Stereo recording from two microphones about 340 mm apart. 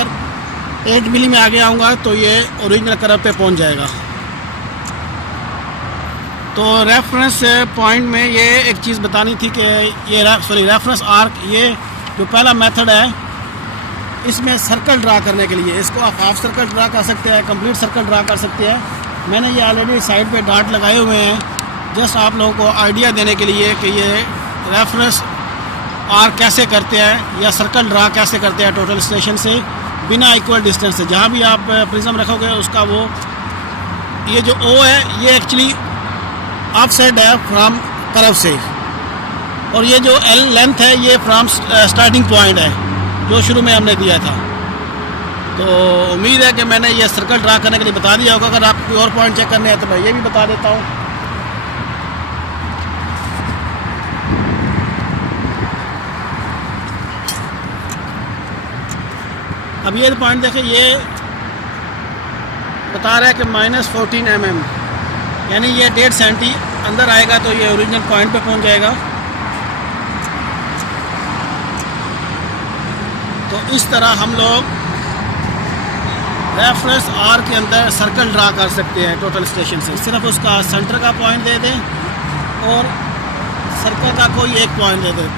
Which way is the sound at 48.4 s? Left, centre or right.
Right.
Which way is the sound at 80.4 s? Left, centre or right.
Right.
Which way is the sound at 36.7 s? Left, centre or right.
Right.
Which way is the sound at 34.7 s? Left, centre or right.
Centre.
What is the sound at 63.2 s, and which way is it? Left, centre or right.
Speech, centre.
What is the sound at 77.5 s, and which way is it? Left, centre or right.
Speech, right.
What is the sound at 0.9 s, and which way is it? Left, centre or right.
Speech, right.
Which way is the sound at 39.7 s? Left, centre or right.
Right.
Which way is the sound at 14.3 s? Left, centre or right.
Right.